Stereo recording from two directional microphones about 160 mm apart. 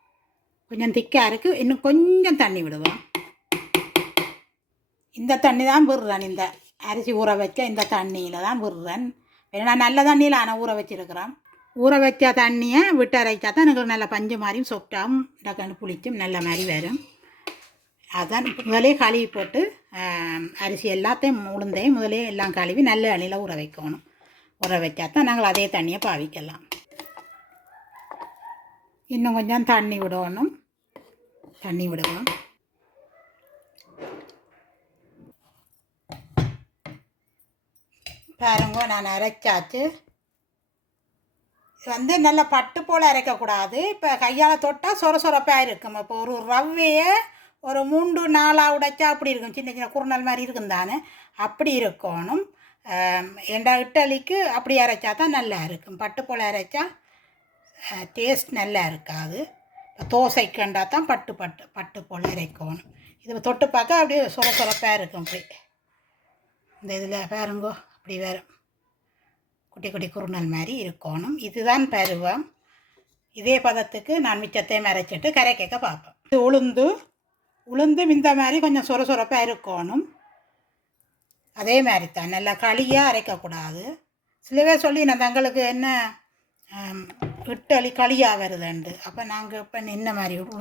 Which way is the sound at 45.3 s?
15° right (ahead or behind).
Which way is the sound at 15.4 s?
25° right (ahead or behind).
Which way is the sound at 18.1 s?
15° right (ahead or behind).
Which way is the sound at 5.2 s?
5° right (ahead or behind).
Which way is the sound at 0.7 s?
10° right (ahead or behind).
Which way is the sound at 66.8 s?
10° right (ahead or behind).